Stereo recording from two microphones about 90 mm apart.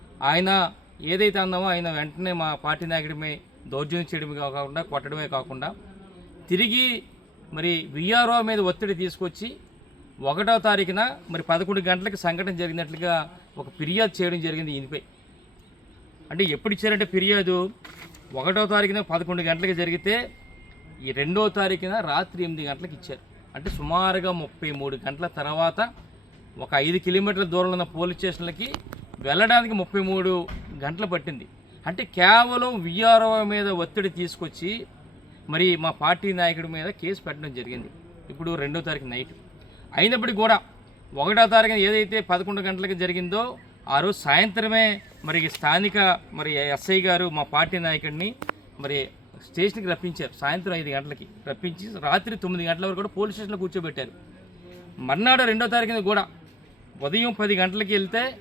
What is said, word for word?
ఆయన ఏదైతే అన్నామో ఆయన వెంటనే మా పార్టీ నాయకుడిమే దౌర్జన్యం చేయడమే కాకుండా కొట్టడమే కాకుండా తిరిగి మరి విఆర్ఓ మీద ఒత్తిడి తీసుకొచ్చి ఒకటో తారీఖున మరి పదకొండు గంటలకు సంఘటన జరిగినట్లుగా ఒక ఫిర్యాదు చేయడం జరిగింది ఈయనపై. అంటే ఎప్పుడు ఇచ్చారంటే ఫిర్యాదు ఒకటో తారీఖున పదకొండు గంటలకు జరిగితే ఈ రెండో తారీఖున రాత్రి ఎనిమిది గంటలకు ఇచ్చారు. అంటే సుమారుగా ముప్పై మూడు గంటల తర్వాత ఒక ఐదు కిలోమీటర్ల దూరంలో ఉన్న పోలీస్ స్టేషన్లకి వెళ్ళడానికి ముప్పై మూడు గంటలు పట్టింది. అంటే కేవలం విఆర్ఓ మీద ఒత్తిడి తీసుకొచ్చి మరి మా పార్టీ నాయకుడి మీద కేసు పెట్టడం జరిగింది. ఇప్పుడు రెండో తారీఖు నైట్ అయినప్పటికీ కూడా ఒకటో తారీఖున ఏదైతే పదకొండు గంటలకు జరిగిందో ఆ రోజు సాయంత్రమే మరి స్థానిక మరి ఎస్ఐ గారు మా పార్టీ నాయకుడిని మరి స్టేషన్కి రప్పించారు. సాయంత్రం ఐదు గంటలకి రప్పించి రాత్రి తొమ్మిది గంటల వరకు కూడా పోలీస్ స్టేషన్లో కూర్చోబెట్టారు. మర్నాడు రెండో తారీఖున కూడా ఉదయం పది గంటలకి వెళ్తే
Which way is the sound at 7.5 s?
40° left (ahead or behind).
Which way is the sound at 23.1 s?
35° left (ahead or behind).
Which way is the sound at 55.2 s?
45° left (ahead or behind).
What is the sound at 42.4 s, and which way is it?
A man's voice, 45° left (ahead or behind).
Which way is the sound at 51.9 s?
50° left (ahead or behind).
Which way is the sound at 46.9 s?
45° left (ahead or behind).